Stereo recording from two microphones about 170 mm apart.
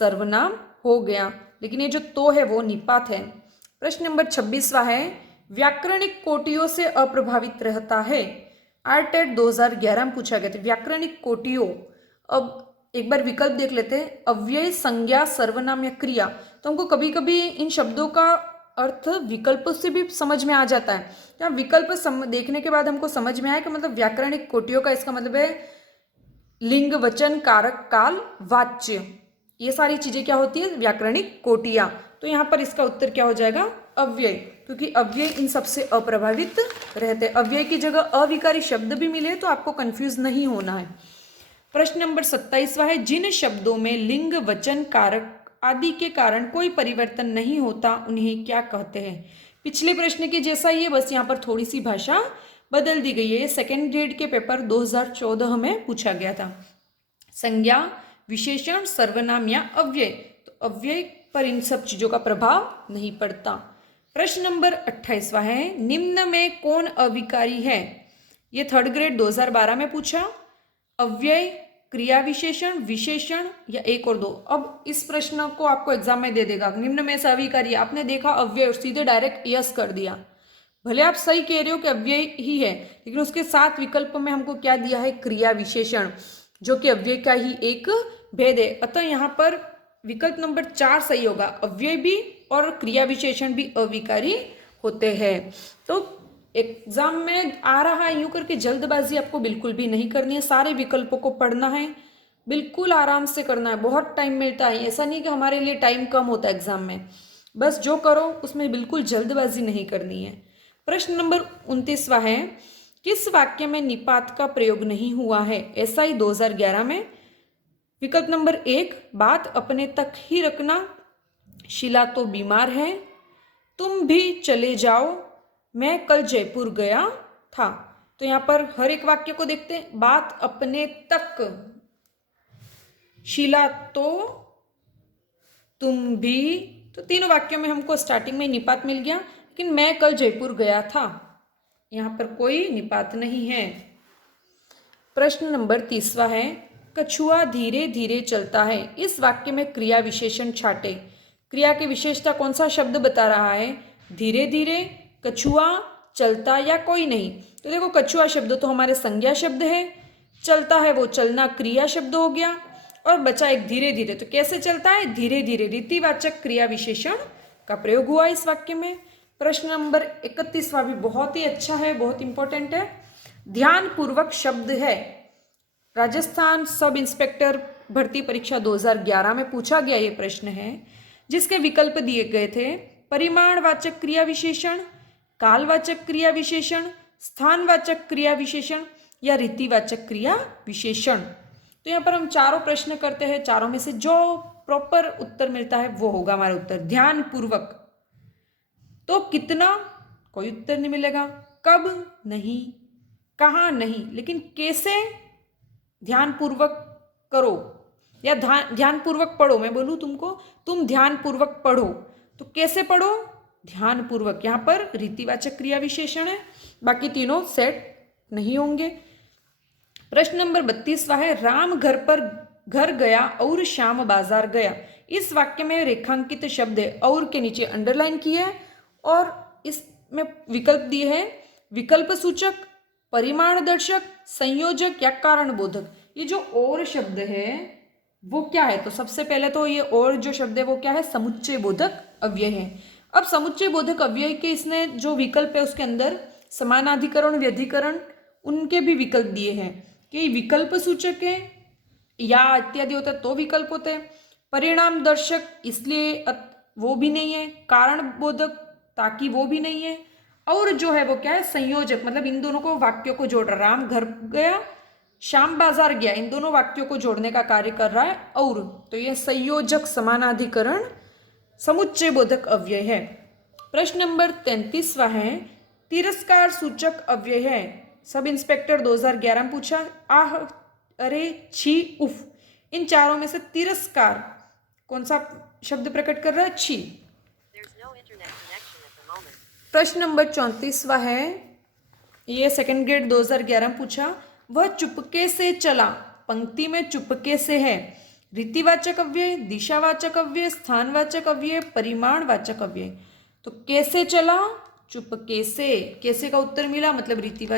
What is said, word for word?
सर्वनाम हो गया, लेकिन ये जो तो है वो निपात है। प्रश्न नंबर छब्बीसवां है, व्याकरणिक कोटियों से अप्रभावित रहता है। आरटेट दो हज़ार ग्यारह में पूछा गया था व्याकरणिक कोटियों। अब एक बार विकल्प देख लेते हैं, अव्यय, संज्ञा, सर्वनाम या क्रिया। तो हमको कभी कभी इन शब्दों का अर्थ विकल्प से भी समझ में आ जाता है। तो विकल्प सम, देखने के बाद हमको समझ में आया कि मतलब व्याकरणिक कोटियों का इसका मतलब है लिंग, वचन, कारक, काल, वाच्य, ये सारी चीजें क्या होती है व्याकरणिक कोटियां। तो यहाँ पर इसका उत्तर क्या हो जाएगा अव्यय, क्योंकि अव्यय इन सबसे अप्रभावित रहते हैं। अव्यय की जगह अविकारी शब्द भी मिले तो आपको कंफ्यूज नहीं होना है। प्रश्न नंबर सत्ताईसवां है, जिन शब्दों में लिंग, वचन, कारक आदि के कारण कोई परिवर्तन नहीं होता उन्हें क्या कहते हैं। पिछले प्रश्न के जैसा ही है, बस यहाँ पर थोड़ी सी भाषा बदल दी गई है। सेकेंड ग्रेड के पेपर दो हज़ार चौदह में पूछा गया था। संज्ञा, विशेषण, सर्वनाम या अव्यय। तो अव्यय पर इन सब चीजों का प्रभाव नहीं पड़ता। प्रश्न नंबर अट्ठाईसवां है, निम्न में कौन अविकारी है। ये थर्ड ग्रेड दो हज़ार बारह में पूछा। अव्यय, क्रिया विशेषण, विशेषण या एक और दो। अब इस प्रश्न को आपको एग्जाम में दे देगा, निम्न में से अविकारी, आपने देखा अव्यय और सीधे डायरेक्ट यस कर दिया। भले आप सही कह रहे हो कि अव्यय ही है, लेकिन उसके साथ विकल्प में हमको क्या दिया है क्रिया विशेषण, जो कि अव्यय का ही एक भेद है। अतः यहाँ पर विकल्प नंबर चार सही होगा, अव्यय भी और क्रिया विशेषण भी अविकारी होते हैं। तो एग्जाम में आ रहा है यूं करके जल्दबाजी आपको बिल्कुल भी नहीं करनी है, सारे विकल्पों को पढ़ना है, बिल्कुल आराम से करना है। बहुत टाइम मिलता है, ऐसा नहीं कि हमारे लिए टाइम कम होता है एग्जाम में, बस जो करो उसमें बिल्कुल जल्दबाजी नहीं करनी है। प्रश्न नंबर उनतीसवां है, किस वाक्य में निपात का प्रयोग नहीं हुआ है। ऐसा ही दो हज़ार ग्यारह में। विकल्प नंबर एक, बात अपने तक ही रखना, शीला तो बीमार है, तुम भी चले जाओ, मैं कल जयपुर गया था। तो यहाँ पर हर एक वाक्य को देखते हैं। बात अपने तक, शीला तो, तुम भी, तो तीनों वाक्यों में हमको स्टार्टिंग में निपात मिल गया, लेकिन मैं कल जयपुर गया था, यहाँ पर कोई निपात नहीं है। प्रश्न नंबर तीसवा है, कछुआ धीरे धीरे चलता है। इस वाक्य में क्रिया विशेषण छाटे। क्रिया की विशेषता कौन सा शब्द बता रहा है, धीरे धीरे, कछुआ, चलता या कोई नहीं। तो देखो कछुआ शब्द तो हमारे संज्ञा शब्द है, चलता है वो चलना क्रिया शब्द हो गया, और बचा एक धीरे धीरे। तो कैसे चलता है? धीरे धीरे। रीतिवाचक क्रिया विशेषण का प्रयोग हुआ इस वाक्य में। प्रश्न नंबर इकतीसवां भी बहुत ही अच्छा है, बहुत इंपॉर्टेंट है। ध्यान पूर्वक शब्द है। राजस्थान सब इंस्पेक्टर भर्ती परीक्षा दो हज़ार ग्यारह में पूछा गया ये प्रश्न है, जिसके विकल्प दिए गए थे परिमाणवाचक क्रिया विशेषण, कालवाचक क्रिया विशेषण, स्थानवाचक क्रिया विशेषण या रीतिवाचक क्रिया विशेषण। तो यहाँ पर हम चारों प्रश्न करते हैं, चारों में से जो प्रॉपर उत्तर मिलता है वो होगा हमारा उत्तर। ध्यान पूर्वक तो कितना, कोई उत्तर नहीं मिलेगा। कब, नहीं। कहाँ, नहीं। लेकिन कैसे ध्यान पूर्वक करो या ध्यान ध्यान पूर्वक पढ़ो, मैं बोलूँ तुमको तुम ध्यान पूर्वक पढ़ो, तो कैसे पढ़ो? ध्यान पूर्वक। यहाँ पर रीतिवाचक क्रिया विशेषण है, बाकी तीनों सेट नहीं होंगे। प्रश्न नंबर बत्तीसवां है, राम घर पर घर गया और श्याम बाजार गया। इस वाक्य में रेखांकित शब्द है, और के नीचे अंडरलाइन किया है, और इसमें विकल्प दिए हैं विकल्प सूचक, परिमाण दर्शक, संयोजक या कारण बोधक। ये जो और शब्द है वो क्या है? तो सबसे पहले तो ये और जो शब्द है वो क्या है? समुच्चय बोधक अव्यय है। अब समुच्चय बोधक अव्यय के इसने जो विकल्प है उसके अंदर समानाधिकरण, व्यधिकरण, उनके भी विकल्प दिए हैं कि विकल्प सूचक है या इत्यादि होता है तो विकल्प होते हैं। परिणाम दर्शक इसलिए वो भी नहीं है, कारण बोधक ताकि वो भी नहीं है, और जो है वो क्या है? संयोजक, मतलब इन दोनों को वाक्यों को जोड़ रहा। राम घर गया, श्याम बाजार गया, इन दोनों वाक्यों को जोड़ने का कार्य कर रहा है और, तो ये संयोजक समानाधिकरण समुच्चय बोधक अव्यय है। प्रश्न नंबर तैंतीसवां है, तिरस्कार सूचक अव्यय है। सब इंस्पेक्टर दो हज़ार ग्यारह में पूछा, आह, अरे, छी, उफ, इन चारों में से तिरस्कार कौन सा शब्द प्रकट कर रहा है? छी। प्रश्न नंबर चौंतीसवां है, ये सेकंड ग्रेड दो हज़ार ग्यारह में पूछा, वह चुपके से चला। पंक्ति में चुपके से है। रीतिवाचक अव्यय, दिशावाचक अव्यय, स्थानवाचक अव्यय, परिमाणवाचक अव्यय। तो कैसे चला? चुपके से। कैसे का उत्तर मिला, मतलब रीतिवाचक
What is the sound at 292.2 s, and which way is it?
A woman's voice, 35° left (ahead or behind).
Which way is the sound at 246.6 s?
30° left (ahead or behind).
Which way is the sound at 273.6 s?
35° left (ahead or behind).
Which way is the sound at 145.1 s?
25° left (ahead or behind).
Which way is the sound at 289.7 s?
15° left (ahead or behind).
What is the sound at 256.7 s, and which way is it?
A woman's voice, 40° left (ahead or behind).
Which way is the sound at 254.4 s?
30° left (ahead or behind).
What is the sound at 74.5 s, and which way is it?
A woman's voice, 25° left (ahead or behind).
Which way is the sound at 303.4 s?
30° left (ahead or behind).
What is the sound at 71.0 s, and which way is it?
A woman's voice, 50° left (ahead or behind).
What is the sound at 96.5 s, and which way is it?
A woman's voice, 35° left (ahead or behind).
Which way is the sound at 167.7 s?
40° left (ahead or behind).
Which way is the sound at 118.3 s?
40° left (ahead or behind).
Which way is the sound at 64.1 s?
45° left (ahead or behind).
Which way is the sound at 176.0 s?
20° left (ahead or behind).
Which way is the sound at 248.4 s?
30° left (ahead or behind).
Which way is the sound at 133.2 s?
45° left (ahead or behind).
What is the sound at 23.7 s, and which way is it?
A woman's voice, 20° left (ahead or behind).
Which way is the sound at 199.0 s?
50° left (ahead or behind).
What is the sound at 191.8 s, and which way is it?
A woman's voice, 35° left (ahead or behind).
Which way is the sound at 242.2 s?
35° left (ahead or behind).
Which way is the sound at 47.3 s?
45° left (ahead or behind).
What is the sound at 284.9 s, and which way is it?
A woman's voice, 50° left (ahead or behind).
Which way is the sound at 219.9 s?
40° left (ahead or behind).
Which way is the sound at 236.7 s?
35° left (ahead or behind).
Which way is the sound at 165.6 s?
45° left (ahead or behind).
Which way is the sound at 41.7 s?
45° left (ahead or behind).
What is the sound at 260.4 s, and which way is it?
A woman's voice, 55° left (ahead or behind).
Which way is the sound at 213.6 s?
40° left (ahead or behind).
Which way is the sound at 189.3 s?
40° left (ahead or behind).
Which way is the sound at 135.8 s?
55° left (ahead or behind).